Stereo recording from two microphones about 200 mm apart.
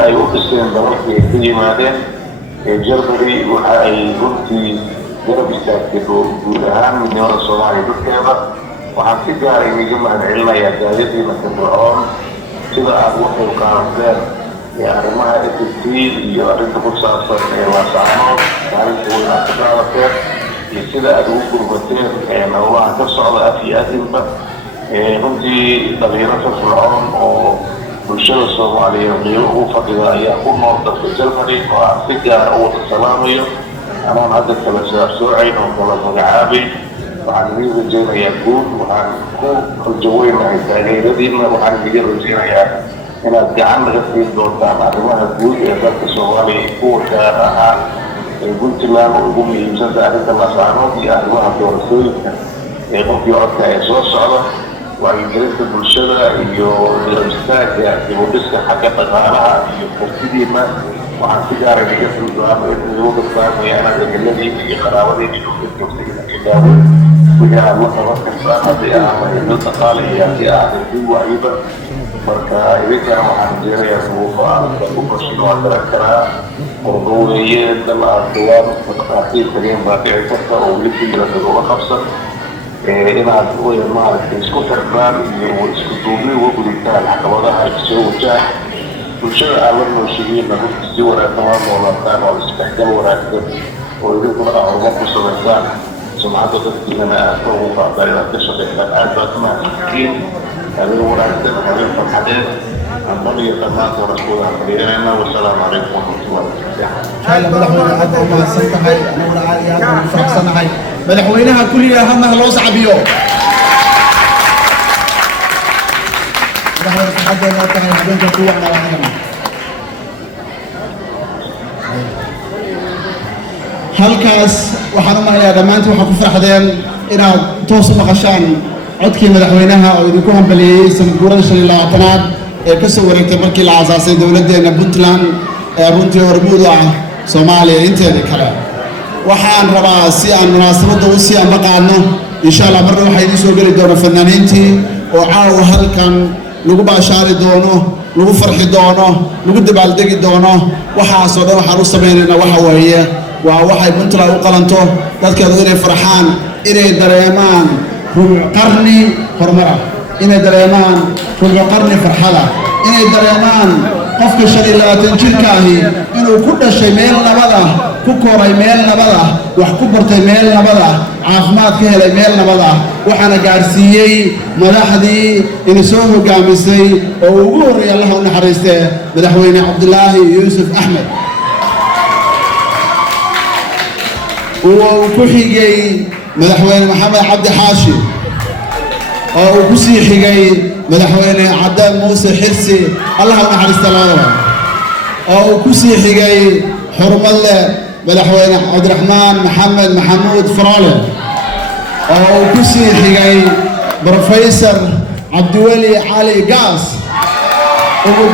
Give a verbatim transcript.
ay u dhiseen dalalkii ay ka yimaadeen Germany waxa ay runtii garab istaagtay guud ahaan midnimada Soomaaliya dadkeeda waxaan si gaar ah uga mahadcelinayaa gaadiidkiina Fircoon sida aad u qayb qaadateen ee arrimaha ethics iyo arrinta ku saabsan ee la saaro taariikhda wada ka qaadateen iyo sida aad ugu gurbateen ee nololaha ka socda afiyaatinba ee runtii dhalinyarada Fircoon oo bulshada Soomaaliya qiimo ugu fadhida ayaa ku nool dalka Germany oo aan si gaar ah u salaamayo anaan hadda kala soocayno oo kala magacaabay waxaan idin rajaynayaa guud waxaan ku kaljoogaynahay taageeradiina waxaan idin rajaynayaa inaad gacan naga siin doontaan arrimaha guud ee dalka Soomaaliya kuwa gaar ahaan ee Puntland ugu muhiimsan arrinta mas'aalood iyo arrimaha doorashooyinka ee qofkii codka ee soo socda wacyigelinta bulshada iyo diraasaadka iyo dhiska xagga dhaqaalaha iyo kartidiina waxaan si gaar ah uga fildoonaa in ugu dadbaanaya anaga galadii iyo qaraabadii iyo dadkii ilaahay وجاء الله وكفى هذه أعمال النقالة هي أعمال وعيبة مركا إذا كان محمدين يسوفا وكشنوا أدركها وضوئية دل أردوان متقاطين ترين باقي كفة ولكن يردوا خمسة إن أدوية المعرفة إسكو تربان وإسكو دوبي وقلتان حكواتها إسكو وجاه وشيء أعلم وشيئين نقول استوى رأيتوان ولطان والاستحكام ورأيتوان ويريدون أعرضان بسرطان سمعت تذكيرنا أكبر وفعل القصة الآن بأتماع الحكيم هذه ورأيتنا هذه الحديث عن طريق الناس ورسولها خيرنا والسلام عليكم ورحمة الله وبركاته. حالا مدحوينها حتى وما سنتحي نورا عالية فرقصنحي مدحوينها كلها همها لو صعبيو مدحوينها حتى لا تحي حبينك كوعنا وحنا halkaas waxaan u mahadnaqayaa dhamaantiin waxa ku farxadeen inaad toos u maqashaan codkii madaxweynaha oo idinku hambaliyay sanad guurada shan iyo labaatanaad ee ka soo wareegtay markii la aasaasay dawladdeena Puntland ee runtii hormuud u ah Soomaaliya inteeda kale waxaan rabaa si aan munaasabada u sii ama qaadno insha Allah marna waxa idin soo gali doona fanaaniintii oo caaw halkan lagu baashaari doono lagu farxi doono lagu dabaaldegi doono waxaas oo dhan waxaan u sameeynaa waxa weeye waa waxay Puntland u qalanto dadkeedu inay farxaan inay dareemaan rubuc qarni horumar inay dareemaan rubuc qarni farxada inay dareemaan qofka shan iyo labaatan jirka ahi inuu ku dhashay meel nabad ah ku koray meel nabad ah wax ku bartay meel nabad ah caafimaad ka helay meel nabad ah waxaana gaarsiiyay madaxdii in soo hogaamisay oo ugu horeeyay Allah u naxariistay madaxweyne Cabdullaahi Yuusuf Axmed وكحيجي مدحوين محمد عبد حاشي أو كسيحيجي مدحوين عدل موسى حرسي الله نحر السلام أو كسيحيجي حرم الله مدحوين عبد الرحمن محمد محمود فرالة أو كسيحيجي بروفيسور عبد الولي علي قاس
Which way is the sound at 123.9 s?
40° right (ahead or behind).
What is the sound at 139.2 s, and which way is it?
A man's voice, 35° right (ahead or behind).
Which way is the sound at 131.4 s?
40° right (ahead or behind).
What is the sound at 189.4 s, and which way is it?
A man's voice, 40° right (ahead or behind).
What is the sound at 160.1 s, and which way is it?
A man's voice, 40° right (ahead or behind).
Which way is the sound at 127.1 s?
40° right (ahead or behind).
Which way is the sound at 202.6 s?
40° right (ahead or behind).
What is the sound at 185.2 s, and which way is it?
A man's voice, 40° right (ahead or behind).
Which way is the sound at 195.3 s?
35° right (ahead or behind).